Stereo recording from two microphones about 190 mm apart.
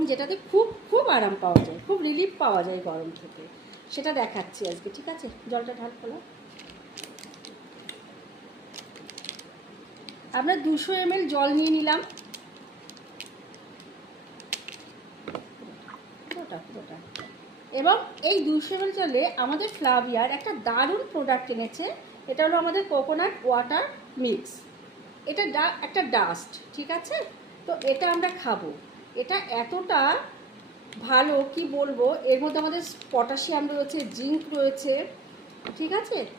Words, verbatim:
যেটাতে খুব খুব আরাম পাওয়া যায়, খুব রিলিফ পাওয়া যায় গরম থেকে, সেটা দেখাচ্ছি আজকে। ঠিক আছে, জলটা ঢাল ফেলো। আমরা দুশো এম এল জল নিয়ে নিলাম, পুরোটা পুরোটা। এবং এই দুশো এম এল জলে আমাদের ফ্লাভিয়ার একটা দারুণ প্রোডাক্ট এনেছে, এটা হলো আমাদের কোকোনাট ওয়াটার মিক্স। এটা ডা একটা ডাস্ট, ঠিক আছে। তো এটা আমরা খাবো, এটা এতটা ভালো কি বলবো। এর মধ্যে আমাদের পটাশিয়াম রয়েছে, জিঙ্ক রয়েছে, ঠিক আছে।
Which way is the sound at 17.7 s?
20° left (ahead or behind).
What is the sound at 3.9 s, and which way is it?
A woman's voice, 20° left (ahead or behind).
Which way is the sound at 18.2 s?
20° left (ahead or behind).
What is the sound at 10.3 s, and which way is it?
A woman's voice, 15° left (ahead or behind).